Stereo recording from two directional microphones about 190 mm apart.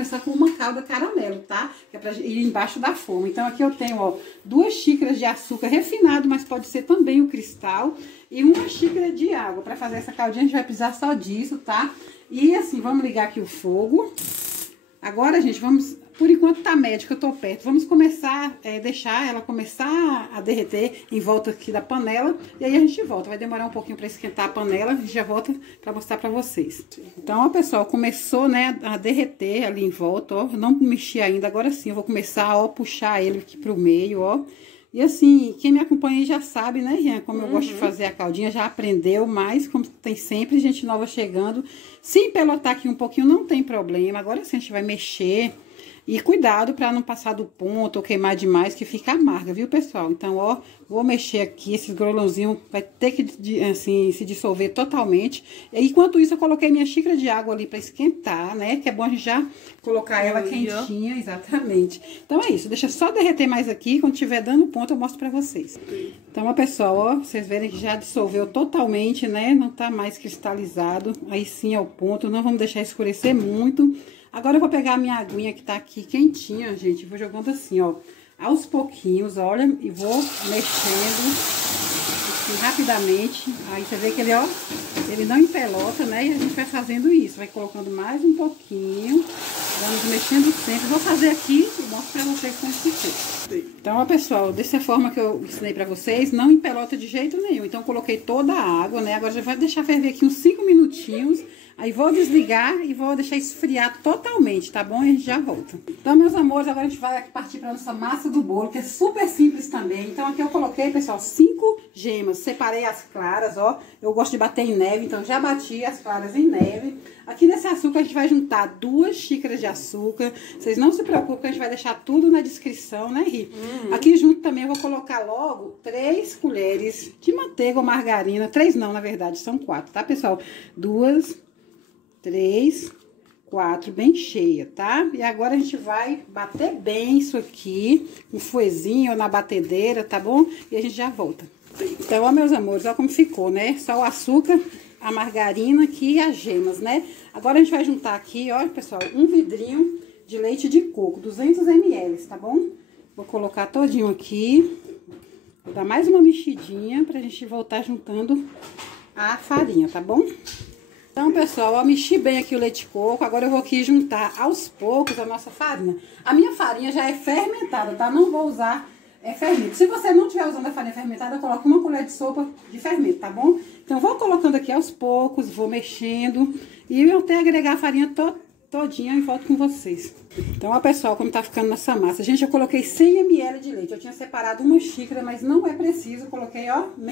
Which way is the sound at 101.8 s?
40° left (ahead or behind).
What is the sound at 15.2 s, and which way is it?
Speech, 55° left (ahead or behind).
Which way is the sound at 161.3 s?
35° left (ahead or behind).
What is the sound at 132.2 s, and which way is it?
A woman's voice, 45° left (ahead or behind).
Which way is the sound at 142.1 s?
40° left (ahead or behind).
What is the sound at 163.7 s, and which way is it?
Speech, 40° left (ahead or behind).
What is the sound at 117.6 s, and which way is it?
A woman's voice, 45° left (ahead or behind).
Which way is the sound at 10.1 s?
15° left (ahead or behind).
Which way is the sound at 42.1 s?
40° left (ahead or behind).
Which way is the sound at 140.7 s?
40° left (ahead or behind).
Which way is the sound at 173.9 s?
30° left (ahead or behind).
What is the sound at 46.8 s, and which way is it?
Speech, 40° left (ahead or behind).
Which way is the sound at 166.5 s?
35° left (ahead or behind).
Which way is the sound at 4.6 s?
25° left (ahead or behind).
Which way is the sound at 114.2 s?
40° left (ahead or behind).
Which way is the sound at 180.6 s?
40° left (ahead or behind).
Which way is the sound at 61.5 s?
40° left (ahead or behind).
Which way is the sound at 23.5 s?
45° left (ahead or behind).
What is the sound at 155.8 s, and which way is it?
Speech, 45° left (ahead or behind).